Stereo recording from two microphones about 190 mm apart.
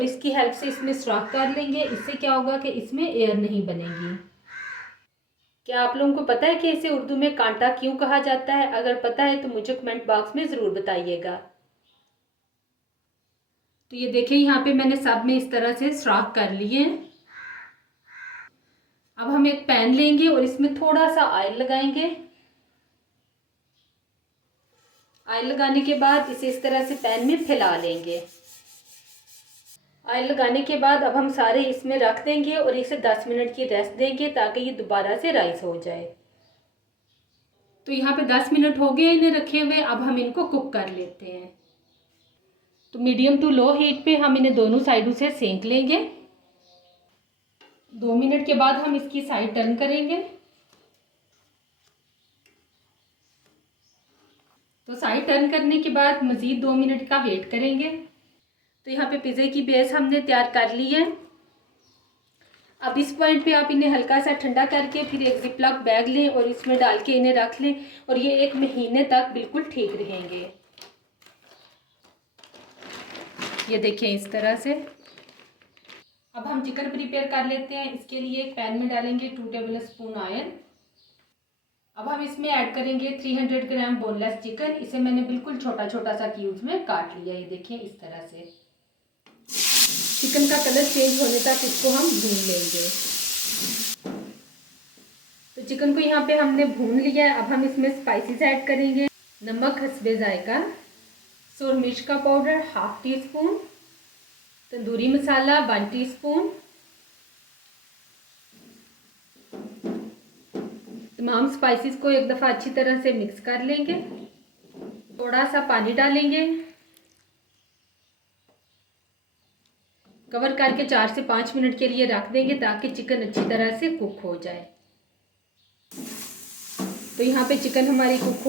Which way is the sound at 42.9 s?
30° right (ahead or behind).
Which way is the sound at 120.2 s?
50° right (ahead or behind).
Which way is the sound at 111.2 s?
50° right (ahead or behind).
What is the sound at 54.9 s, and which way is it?
Speech, 35° right (ahead or behind).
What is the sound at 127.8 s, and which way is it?
A woman's voice, 50° right (ahead or behind).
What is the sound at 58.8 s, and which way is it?
A woman's voice, 60° left (ahead or behind).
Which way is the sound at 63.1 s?
55° left (ahead or behind).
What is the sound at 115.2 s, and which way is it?
A woman's voice, 50° right (ahead or behind).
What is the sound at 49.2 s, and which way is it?
Speech, 30° right (ahead or behind).